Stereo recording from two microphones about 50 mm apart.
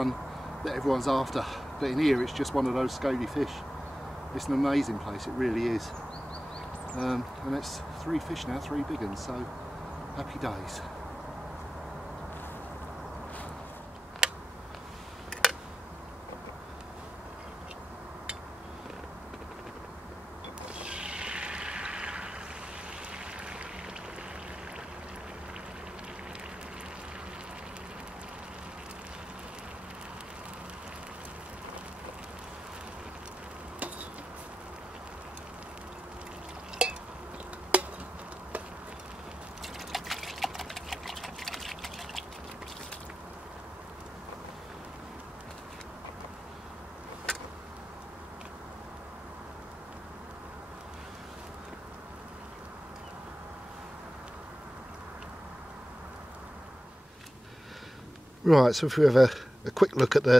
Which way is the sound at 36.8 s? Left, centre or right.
Centre.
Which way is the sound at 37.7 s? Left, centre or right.
Right.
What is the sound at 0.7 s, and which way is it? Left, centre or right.
Speech, centre.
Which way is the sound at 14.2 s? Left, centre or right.
Centre.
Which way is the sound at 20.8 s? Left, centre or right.
Right.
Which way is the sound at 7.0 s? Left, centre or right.
Centre.